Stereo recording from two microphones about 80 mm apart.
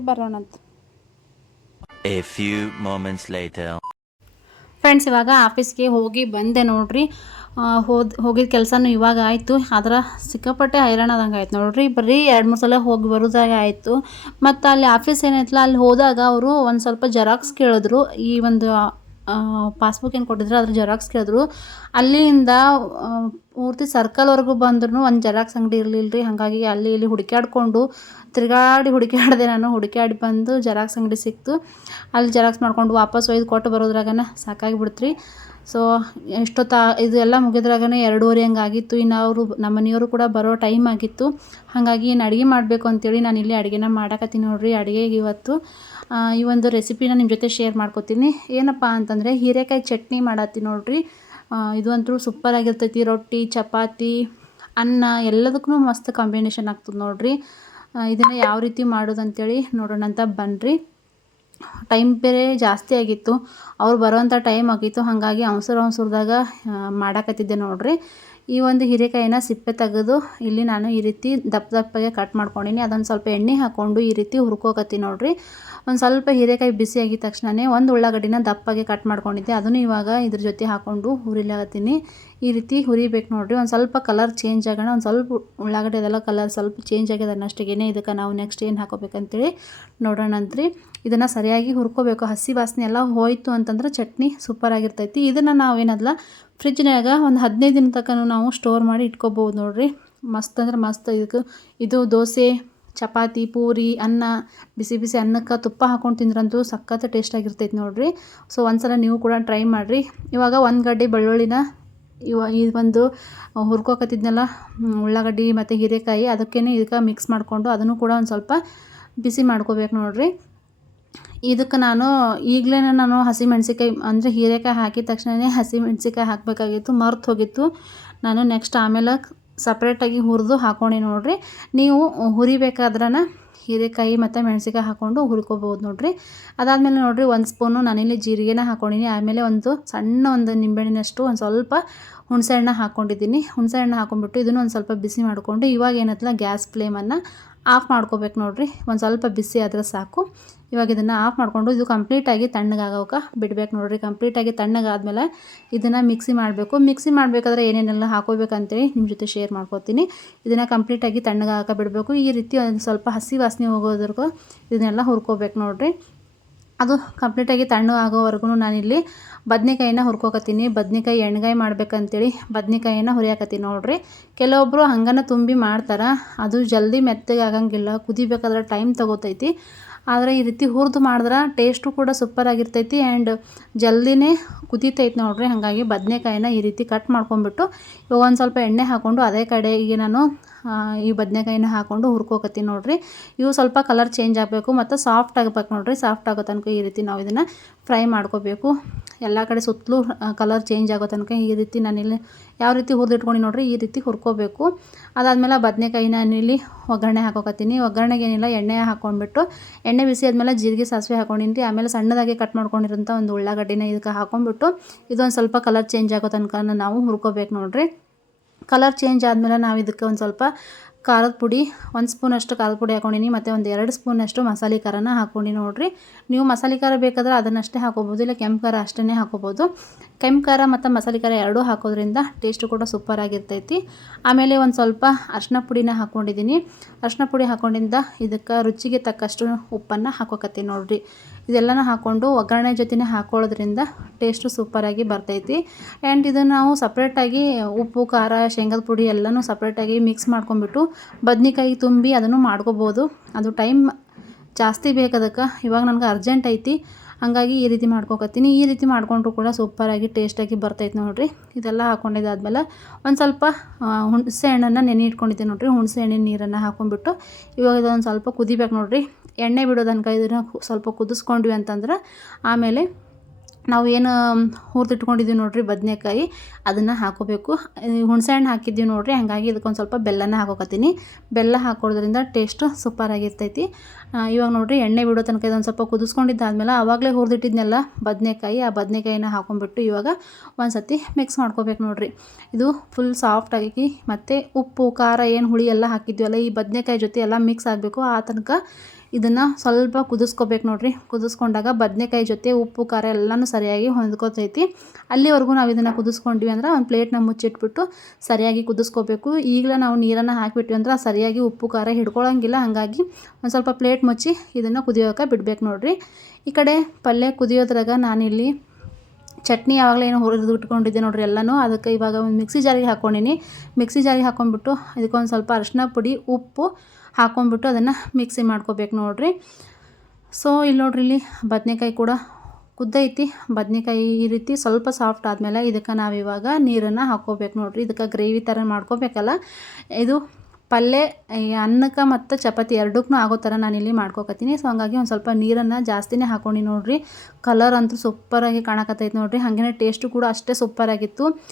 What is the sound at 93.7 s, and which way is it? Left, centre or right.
A woman's voice, left.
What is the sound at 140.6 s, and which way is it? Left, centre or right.
A woman's voice, left.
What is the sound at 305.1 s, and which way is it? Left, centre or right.
A woman's voice, left.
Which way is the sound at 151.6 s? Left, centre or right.
Left.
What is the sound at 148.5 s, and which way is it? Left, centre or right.
A woman's voice, left.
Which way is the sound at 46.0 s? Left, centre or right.
Left.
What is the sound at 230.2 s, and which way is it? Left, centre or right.
A woman's voice, left.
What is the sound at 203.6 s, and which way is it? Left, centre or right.
A woman's voice, left.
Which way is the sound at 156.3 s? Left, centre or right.
Left.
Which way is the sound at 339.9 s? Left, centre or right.
Left.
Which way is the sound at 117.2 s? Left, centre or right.
Left.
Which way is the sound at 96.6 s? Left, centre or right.
Left.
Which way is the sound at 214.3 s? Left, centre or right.
Left.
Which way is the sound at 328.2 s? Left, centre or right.
Left.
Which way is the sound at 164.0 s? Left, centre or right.
Left.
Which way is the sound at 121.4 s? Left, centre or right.
Left.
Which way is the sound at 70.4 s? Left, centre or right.
Left.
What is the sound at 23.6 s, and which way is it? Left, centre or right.
A woman's voice, left.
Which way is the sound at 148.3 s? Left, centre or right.
Left.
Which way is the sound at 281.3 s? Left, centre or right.
Left.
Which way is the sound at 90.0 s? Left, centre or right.
Left.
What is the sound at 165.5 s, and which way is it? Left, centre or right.
Speech, left.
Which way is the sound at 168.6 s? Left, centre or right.
Left.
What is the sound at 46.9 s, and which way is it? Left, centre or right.
A woman's voice, left.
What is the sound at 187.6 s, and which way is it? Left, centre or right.
A woman's voice, left.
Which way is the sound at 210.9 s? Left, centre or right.
Left.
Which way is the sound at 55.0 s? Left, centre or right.
Left.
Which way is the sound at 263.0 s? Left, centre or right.
Left.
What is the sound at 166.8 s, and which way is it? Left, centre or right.
A woman's voice, left.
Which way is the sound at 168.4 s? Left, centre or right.
Left.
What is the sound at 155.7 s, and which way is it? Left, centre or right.
A woman's voice, left.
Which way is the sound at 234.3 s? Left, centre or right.
Left.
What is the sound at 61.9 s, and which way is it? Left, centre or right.
A woman's voice, left.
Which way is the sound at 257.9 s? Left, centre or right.
Left.